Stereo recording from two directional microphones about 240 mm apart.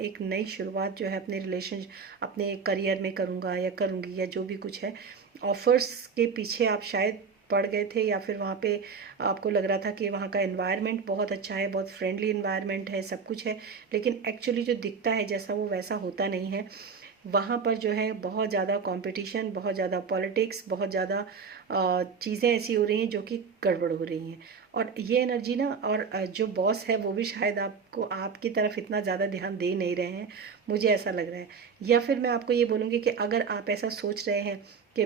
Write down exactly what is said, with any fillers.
एक नई शुरुआत जो है अपने रिलेशन अपने करियर में करूँगा या करूँगी या जो भी कुछ है। ऑफ़र्स के पीछे आप शायद पड़ गए थे या फिर वहाँ पे आपको लग रहा था कि वहाँ का एनवायरनमेंट बहुत अच्छा है, बहुत फ्रेंडली एनवायरनमेंट है, सब कुछ है, लेकिन एक्चुअली जो दिखता है जैसा वो वैसा होता नहीं है। वहाँ पर जो है बहुत ज़्यादा कंपटीशन, बहुत ज़्यादा पॉलिटिक्स, बहुत ज़्यादा चीज़ें ऐसी हो रही हैं जो कि गड़बड़ हो रही हैं। और ये एनर्जी ना, और जो बॉस है वो भी शायद आपको आपकी तरफ इतना ज़्यादा ध्यान दे नहीं रहे हैं, मुझे ऐसा लग रहा है। या फिर मैं आपको ये बोलूँगी कि अगर आप ऐसा सोच रहे हैं कि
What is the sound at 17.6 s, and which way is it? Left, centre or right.
Speech, right.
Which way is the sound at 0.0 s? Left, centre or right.
Right.